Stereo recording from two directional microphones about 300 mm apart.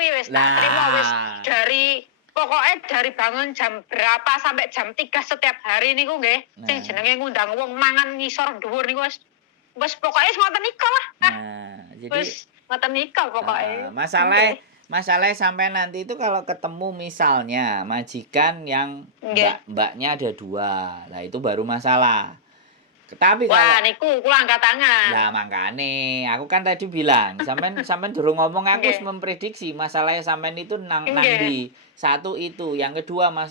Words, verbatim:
wis tak terima wis dari pokoknya dari bangun jam berapa sampai jam tiga setiap hari niku nggih. Nah. Sing jenenge ngundang wong mangan ngisor dhuwur niku wis wis pokoke ngoten niku lah. Nah, jadi wis ngoten niku pokoke. Uh, masalah okay. Masalahnya sampai nanti itu kalau ketemu misalnya majikan yang mbak, mbaknya ada dua, lah itu baru masalah. Tapi kalau wah niku kula angkat tangan. Lah makane, aku kan tadi bilang, sampean sampean durung ngomong aku okay. memprediksi masalahnya sampean itu nang nang di satu itu, yang kedua mas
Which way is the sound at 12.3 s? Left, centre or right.
Left.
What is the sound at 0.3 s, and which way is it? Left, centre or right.
Speech, right.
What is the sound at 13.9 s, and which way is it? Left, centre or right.
Speech, right.